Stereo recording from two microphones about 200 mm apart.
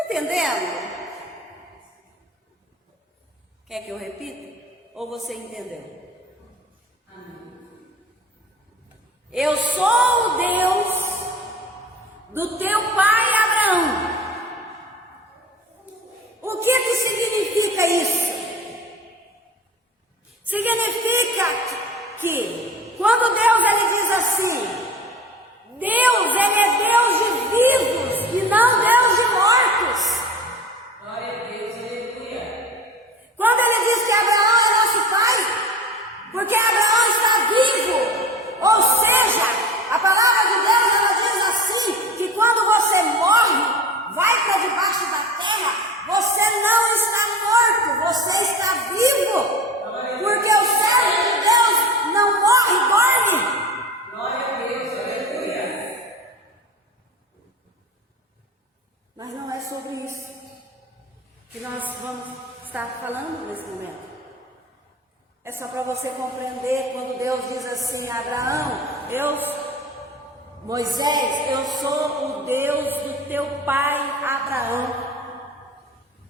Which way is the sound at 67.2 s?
15° right (ahead or behind).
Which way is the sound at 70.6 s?
15° right (ahead or behind).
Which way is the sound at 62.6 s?
10° right (ahead or behind).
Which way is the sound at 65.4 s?
15° right (ahead or behind).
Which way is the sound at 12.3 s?
10° right (ahead or behind).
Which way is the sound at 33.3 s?
10° right (ahead or behind).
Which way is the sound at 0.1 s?
5° right (ahead or behind).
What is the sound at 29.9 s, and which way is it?
Music, centre (ahead or behind).